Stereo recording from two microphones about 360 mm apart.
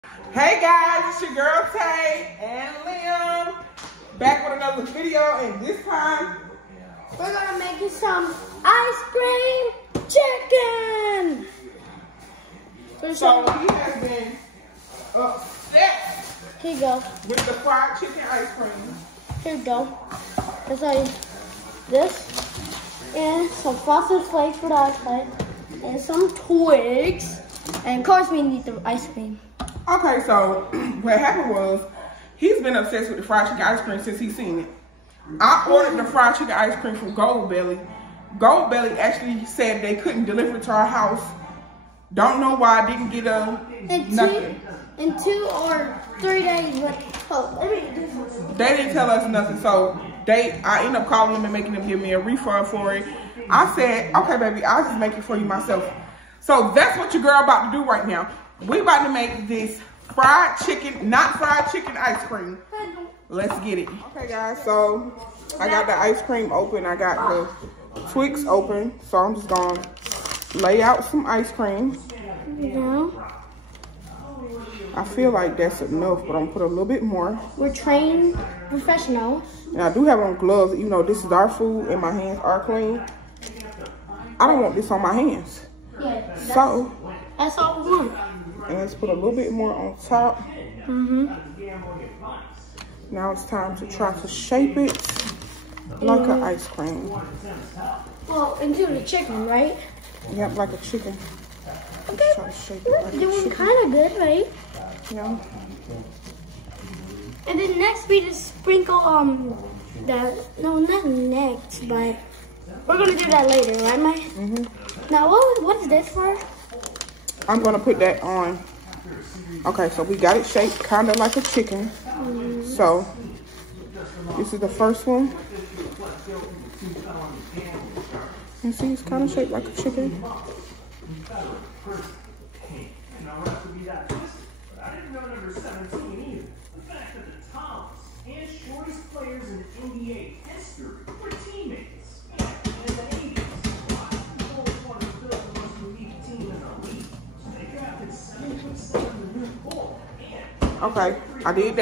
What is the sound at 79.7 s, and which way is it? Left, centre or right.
Speech, centre.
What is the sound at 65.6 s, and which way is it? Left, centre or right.
Speech, centre.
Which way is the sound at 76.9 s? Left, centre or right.
Centre.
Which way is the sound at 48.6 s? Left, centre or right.
Centre.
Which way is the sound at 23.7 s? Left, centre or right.
Centre.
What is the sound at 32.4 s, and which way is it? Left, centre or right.
A woman's voice, centre.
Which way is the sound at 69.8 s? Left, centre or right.
Centre.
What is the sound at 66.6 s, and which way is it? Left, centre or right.
Speech, centre.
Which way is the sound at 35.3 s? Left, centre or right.
Centre.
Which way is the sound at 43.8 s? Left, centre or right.
Centre.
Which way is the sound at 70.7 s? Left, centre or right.
Centre.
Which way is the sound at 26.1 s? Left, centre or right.
Centre.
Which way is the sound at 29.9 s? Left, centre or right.
Centre.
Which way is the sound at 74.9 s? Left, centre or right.
Centre.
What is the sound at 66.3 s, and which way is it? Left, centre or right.
A woman's voice, left.